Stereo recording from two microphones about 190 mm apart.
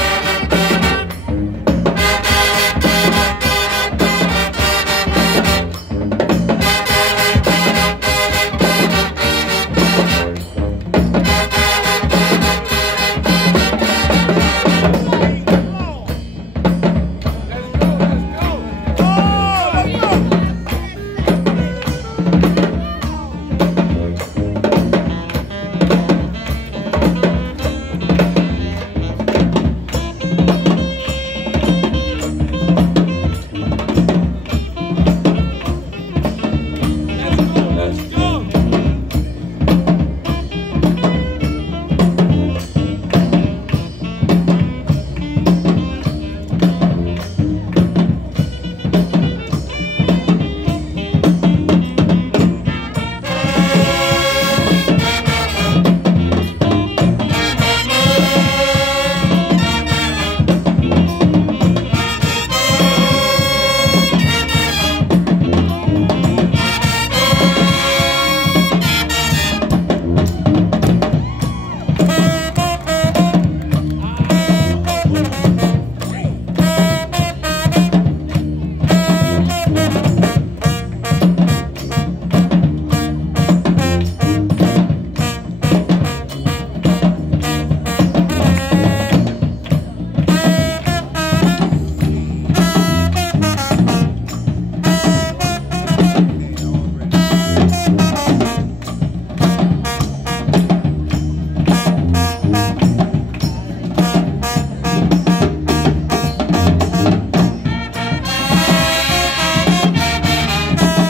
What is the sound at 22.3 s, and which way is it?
Music, 30° right (ahead or behind).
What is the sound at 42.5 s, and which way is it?
Music, 40° right (ahead or behind).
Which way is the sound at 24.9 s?
30° right (ahead or behind).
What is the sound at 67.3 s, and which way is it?
Music, 10° right (ahead or behind).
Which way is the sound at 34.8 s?
40° right (ahead or behind).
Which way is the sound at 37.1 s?
40° right (ahead or behind).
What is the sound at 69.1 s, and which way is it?
Music, centre (ahead or behind).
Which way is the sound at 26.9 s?
30° right (ahead or behind).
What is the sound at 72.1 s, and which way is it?
Music, 10° right (ahead or behind).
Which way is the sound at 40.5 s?
40° right (ahead or behind).